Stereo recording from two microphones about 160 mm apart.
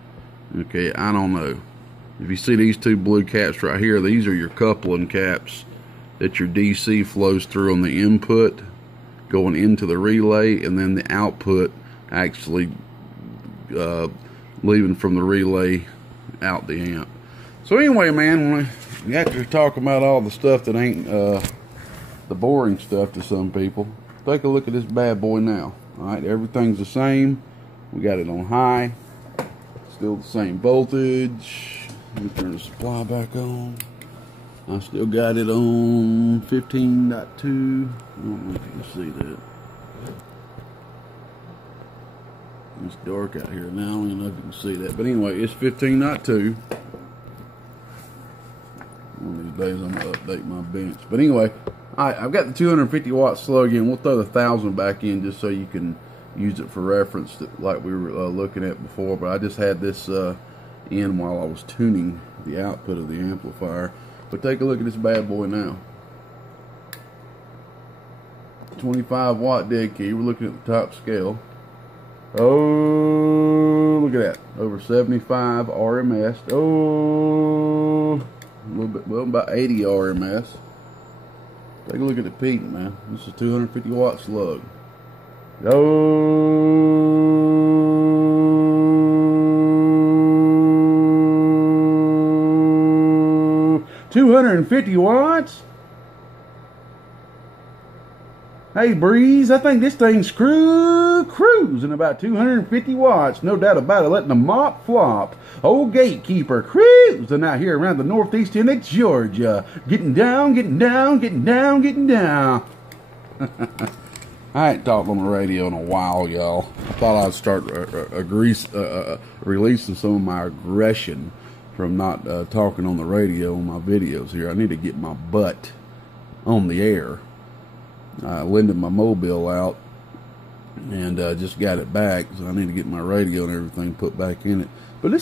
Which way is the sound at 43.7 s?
35° left (ahead or behind).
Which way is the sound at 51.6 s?
10° right (ahead or behind).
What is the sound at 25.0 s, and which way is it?
Speech, centre (ahead or behind).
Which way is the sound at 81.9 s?
20° right (ahead or behind).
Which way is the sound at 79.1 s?
Centre (ahead or behind).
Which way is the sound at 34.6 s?
35° left (ahead or behind).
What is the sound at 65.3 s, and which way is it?
Speech, centre (ahead or behind).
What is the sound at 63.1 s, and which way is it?
Speech, 10° right (ahead or behind).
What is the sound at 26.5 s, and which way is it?
Speech, centre (ahead or behind).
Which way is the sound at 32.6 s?
45° left (ahead or behind).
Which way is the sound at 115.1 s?
10° left (ahead or behind).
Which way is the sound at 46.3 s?
20° right (ahead or behind).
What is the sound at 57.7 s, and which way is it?
Speech, 20° right (ahead or behind).